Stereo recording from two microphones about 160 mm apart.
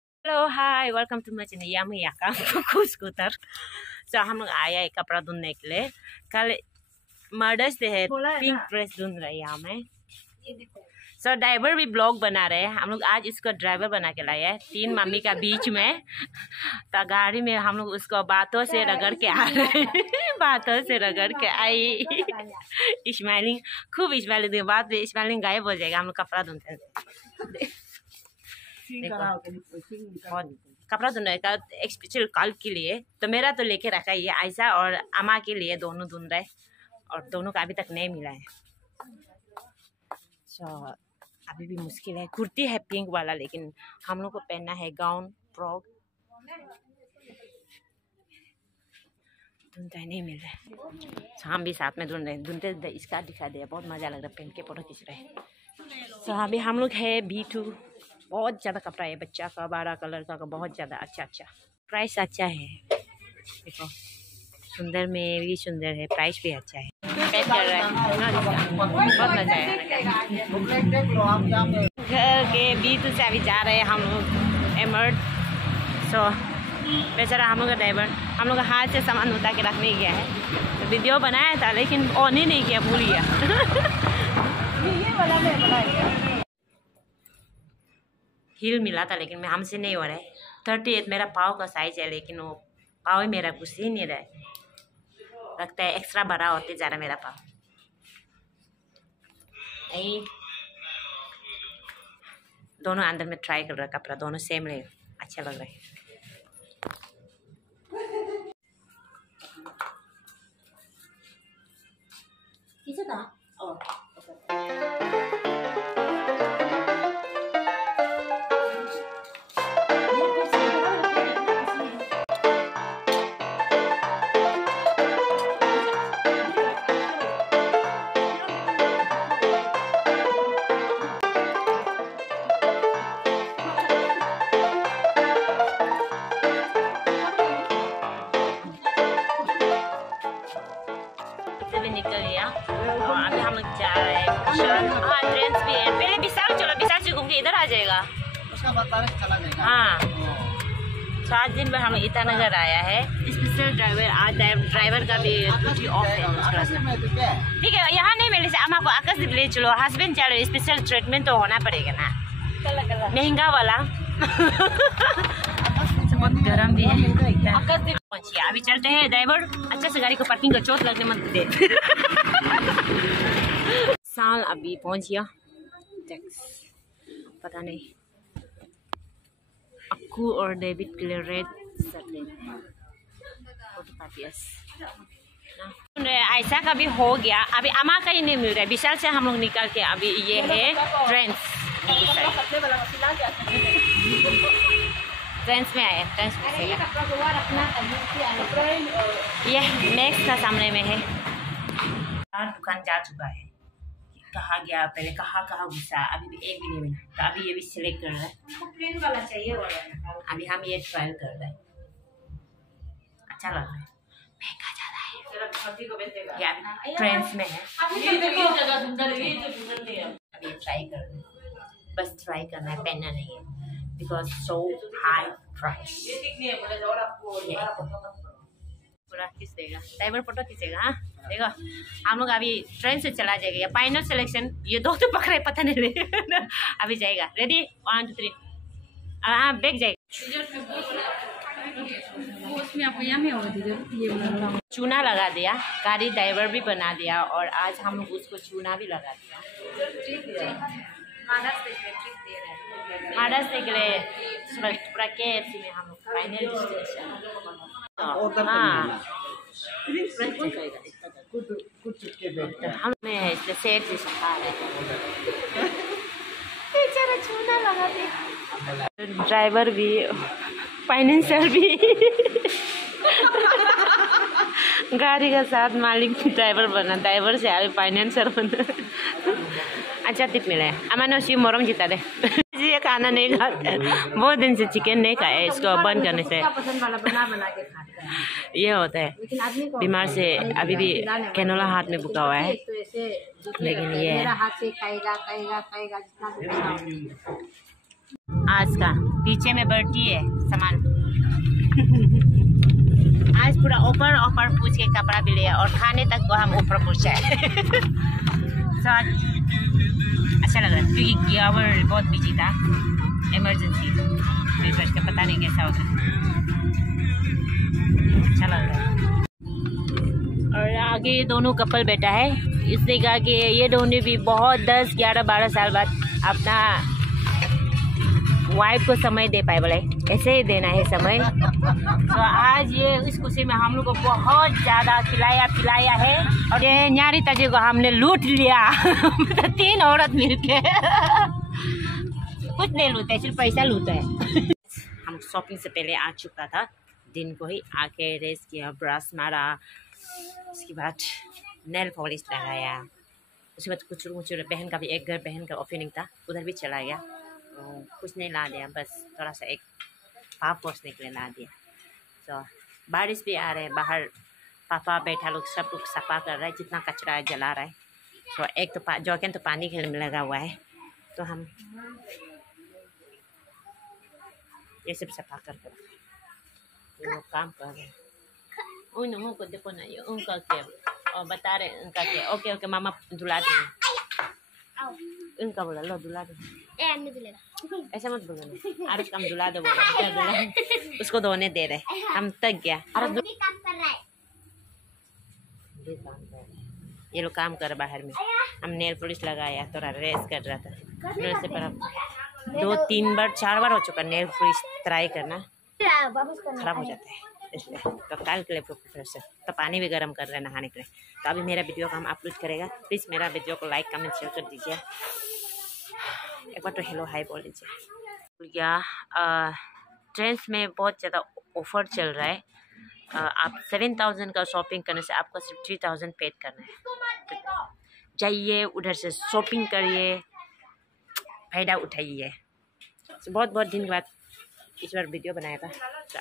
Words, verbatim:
Hello hi welcome to my channel. यहाँ यहाँ काम को स्कूटर। तो हम लोग आया है कपड़ा धुलने के लिए। कल मर्डर्स डे है, पिंक ड्रेस धुल रहे हैं यहाँ में। सो ड्राइवर भी ब्लॉग बना रहे हैं। हम लोग आज इसको ड्राइवर बना के लाए हैं तीन मम्मी का बीच में। तो गाड़ी में हम लोग उसको बातों से रगड़ के आ रहे हैं बातों से रगड़ के आई। स्माइलिंग खूब स्माइलिंग दे बात स्माइलिंग गायब हो जाएगा हम लोग कपड़ा धुलते हैं। कपड़ा धुलने का एक स्पेशल कल के लिए तो मेरा तो लेके रखा है, आयशा और अम्मा के लिए दोनों धुल रहे और दोनों का अभी तक नहीं मिला है। so, अभी भी मुश्किल है। कुर्ती है पिंक वाला, लेकिन हम लोग को पहनना है गाउन फ्रॉक। धुलता नहीं मिल रहा है। so, हम भी साथ में धुल रहे हैं। धुलते इसका दिखा दिया, बहुत मजा लग रहा है, पहन के फोटो खींच रहे हैं। so, अभी हम लोग है बी टू। बहुत ज़्यादा कपड़ा है बच्चा का, बारह कलर का, बहुत ज़्यादा अच्छा अच्छा प्राइस अच्छा है। देखो सुंदर में भी सुंदर है, प्राइस भी अच्छा है। पैक कर रहा है, बहुत मजा आया। घर के बीच से अभी जा रहे हैं हम लोग एमर्ड। सो बेचारा हम लोग का ड्राइवर हम लोग का हाथ से सामान उठा के रखने गया है। तो वीडियो बनाया था लेकिन ऑन ही नहीं किया, भूल गया। हील मिला था लेकिन मैं हमसे नहीं हो रहा है। थर्टी एट मेरा पाँव का साइज है, लेकिन वो पाँव ही मेरा कुछ ही नहीं रहा है। लगता है एक्स्ट्रा बड़ा होते जा रहा मेरा पाँव। दोनों अंदर में ट्राई कर रहा कपड़ा, दोनों सेम ले, अच्छा लग रहा है। किसे था? ओ निकल गया और अभी हम लोग जा रहे हैं। हाँ ट्रेन भी है। पहले विशाल चलो, विशाल से घूम के इधर आ जाएगा। उसका बाद चला जाएगा। हाँ सात दिन में हम ईटानगर आया है। स्पेशल ड्राइवर आज ड्राइवर का भी ड्यूटी ऑफ है। ठीक है यहाँ नहीं मिले से अम्मा को आकाश ले चलो। हस्बैंड जा रहे, स्पेशल ट्रीटमेंट तो होना पड़ेगा ना, महंगा वाला। गरम भी है। अभी चलते हैं। ड्राइवर अच्छा से गाड़ी को पार्किंग का चोट लगने मत दे। साल अभी पहुंच गया। पता नहीं अक्कू और डेविड के लिए रेड शर्ट लेना है। आयशा का भी हो गया, अभी अम्मा का ही नहीं मिल रहा है। विशाल से हम लोग निकल के अभी ये है ट्रेंड्स ट्रेंड्स में आए। ट्रेंड्स में ये नेक्स्ट का सामने में है। दुकान जा चुका है, कहाँ गया पहले, कहाँ कहाँ घुसा, अभी भी एक भी नहीं मिला। तो अभी ये भी सिलेक्ट कर रहा है। प्लेन वाला चाहिए वाला। अभी हम ये ट्रायल कर रहे हैं, अच्छा लग रहा है। महंगा ज्यादा है, ट्रेंड्स में है। अभी ट्राई कर रहे हैं, बस ट्राई करना है, पहनना नहीं है। Because so high price. पूरा खींच देगा, ड्राइवर फोटो खींचेगा। हाँ देखो हम लोग अभी ट्रेन से चला जाएगा या फाइनल सिलेक्शन, ये दो तो पकड़े पता नहीं ले अभी जाएगा। रेडी वन टू थ्री, हाँ बैग जाएगा। चूना लगा दिया, गाड़ी ड्राइवर भी बना दिया और आज हम लोग उसको चूना भी लगा दिया। मदर्स डे के लिए पूरा के एफ सी में हम लोग फाइनल डेस्टिनेशन। हाँ हमने इसलिए सेट भी सिखा रहे चूना लगा दिया। ड्राइवर भी फाइनेंसर भी गाड़ी का साथ मालिक ड्राइवर बना, ड्राइवर से अभी फाइनेंसर बना। अच्छा टिप मिला है। अमानो सी मोरम जीता दे जी, ये खाना नहीं खाते, बहुत दिन से चिकन नहीं खाए, इसको बंद करने से बना बना के खाता है। ये होता है बीमार से। अभी भी कैनोला हाथ में बुका हुआ है, लेकिन ये हाथ से खाएगा खाएगा खाएगा जितना। आज का पीछे में बढ़ती है सामान। आज पूरा ऊपर ऊपर पूछ के कपड़ा भी लिया और खाने तक को हम ऊपर पूछा है। अच्छा लग रहा है क्योंकि गियावर बहुत बिजी था, इमरजेंसी पेपर्स का पता नहीं कैसा होता। अच्छा लग रहा है। और आगे दोनों कपल बैठा है, इसने कहा कि ये दोनों भी बहुत दस ग्यारह बारह साल बाद अपना वाइफ को समय दे पाए, बोले ऐसे ही देना है समय। तो आज ये इस खुशी में हम लोग को बहुत ज़्यादा खिलाया पिलाया है और ये न्यारी ताजी को हमने लूट लिया। तो तीन औरत मिलके कुछ नहीं लूटा है, सिर्फ पैसा लूटा है। हम शॉपिंग से पहले आ चुका था, दिन को ही आके रेस्ट किया, ब्रश मारा, उसके बाद नेल पॉलिश लगाया, उसके बाद कुछ कुछ बहन का भी एक घर बहन का ओपनिंग था, उधर भी चला गया। तो कुछ नहीं ला दिया, बस थोड़ा सा एक पाप पोसने के लिए ला दिया। तो बारिश भी आ रहा है, बाहर पापा बैठा लोग सब लोग सफा कर रहा है, जितना कचरा है जला रहा है। तो एक तो जॉकेन तो पानी खेलने में लगा हुआ है, तो हम ये सब सफा कर कर वो काम कर रहे हैं। उन लोगों को देखो ना, ये उनका क्या और बता रहे उनका क्या। ओके ओके मामा धुला देंगे, उनका बोला लो धुला दो। ऐसा मत बोलो ना, आरस काम धुला दो बोला, उसको धोने दे रहे, हम तक गया। ये लोग काम कर बाहर में, हम नेल पॉलिश लगाया, थोड़ा रेस्ट कर रहा था। से पर दो तीन बार चार बार हो चुका नेल पॉलिश ट्राई करना, खराब हो जाता है इसलिए। तो कल के लिए प्रोफेसर तो पानी भी गर्म कर रहे हैं नहाने के लिए। तो अभी मेरा वीडियो को हम अपलोड करेगा, प्लीज़ मेरा वीडियो को लाइक कमेंट शेयर कर दीजिए। एक बार तो हेलो हाय बोल दीजिए। या ट्रेंड्स में बहुत ज़्यादा ऑफर चल रहा है। आ, आप सेवन थाउजेंड का शॉपिंग करने से आपको सिर्फ थ्री थाउजेंड पेड करना है। तो जाइए उधर से शॉपिंग करिए, फ़ायदा उठाइए। बहुत बहुत दिन के बाद इस बार वीडियो बनाया था।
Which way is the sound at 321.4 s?
10° right (ahead or behind).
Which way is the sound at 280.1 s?
15° right (ahead or behind).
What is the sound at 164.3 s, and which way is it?
Speech, 10° left (ahead or behind).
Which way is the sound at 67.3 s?
10° left (ahead or behind).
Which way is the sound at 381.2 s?
30° left (ahead or behind).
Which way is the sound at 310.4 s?
5° right (ahead or behind).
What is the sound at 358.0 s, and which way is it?
Speech, 10° left (ahead or behind).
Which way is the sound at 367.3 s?
5° left (ahead or behind).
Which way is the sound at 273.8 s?
90° right.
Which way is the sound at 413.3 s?
5° left (ahead or behind).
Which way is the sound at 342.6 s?
Centre (ahead or behind).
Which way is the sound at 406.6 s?
Centre (ahead or behind).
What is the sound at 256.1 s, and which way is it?
A man's voice, 30° left (ahead or behind).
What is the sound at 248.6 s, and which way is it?
Speech, 30° left (ahead or behind).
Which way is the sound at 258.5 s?
Centre (ahead or behind).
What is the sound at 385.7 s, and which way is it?
Speech, 20° left (ahead or behind).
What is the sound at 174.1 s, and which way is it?
A woman's voice, 20° left (ahead or behind).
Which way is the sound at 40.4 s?
10° left (ahead or behind).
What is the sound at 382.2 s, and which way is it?
Speech, 15° left (ahead or behind).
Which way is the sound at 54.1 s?
Centre (ahead or behind).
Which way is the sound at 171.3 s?
5° right (ahead or behind).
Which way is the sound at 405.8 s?
90° right.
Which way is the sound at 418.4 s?
10° right (ahead or behind).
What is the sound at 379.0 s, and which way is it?
Speech, 45° left (ahead or behind).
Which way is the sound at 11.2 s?
20° right (ahead or behind).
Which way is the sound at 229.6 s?
20° left (ahead or behind).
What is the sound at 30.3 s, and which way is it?
A woman's voice, centre (ahead or behind).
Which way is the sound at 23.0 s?
40° right (ahead or behind).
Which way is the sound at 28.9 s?
60° right (ahead or behind).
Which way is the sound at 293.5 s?
10° right (ahead or behind).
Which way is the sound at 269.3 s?
15° right (ahead or behind).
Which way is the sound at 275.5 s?
15° right (ahead or behind).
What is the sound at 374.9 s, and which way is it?
A woman's voice, 5° left (ahead or behind).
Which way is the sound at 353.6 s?
15° left (ahead or behind).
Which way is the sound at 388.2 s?
30° left (ahead or behind).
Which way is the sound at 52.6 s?
15° left (ahead or behind).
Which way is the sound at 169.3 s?
15° left (ahead or behind).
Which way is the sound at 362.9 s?
15° left (ahead or behind).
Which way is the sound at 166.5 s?
25° right (ahead or behind).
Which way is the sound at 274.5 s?
20° right (ahead or behind).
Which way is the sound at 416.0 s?
5° left (ahead or behind).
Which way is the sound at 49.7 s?
5° left (ahead or behind).